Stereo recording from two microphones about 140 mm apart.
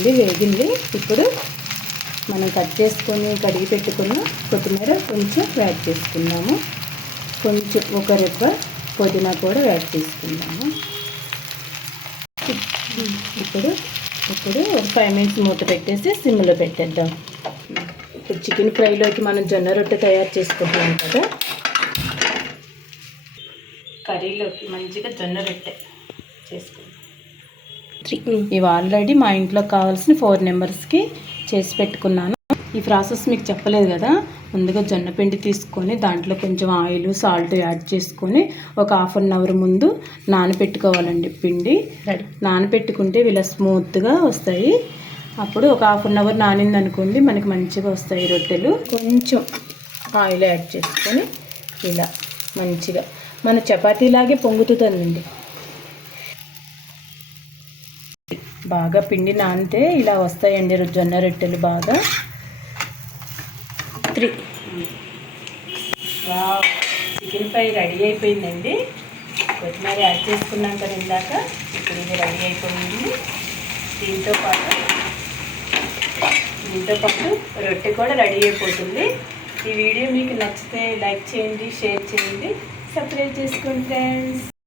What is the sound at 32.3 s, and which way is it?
A woman's voice, centre (ahead or behind).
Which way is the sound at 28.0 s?
5° left (ahead or behind).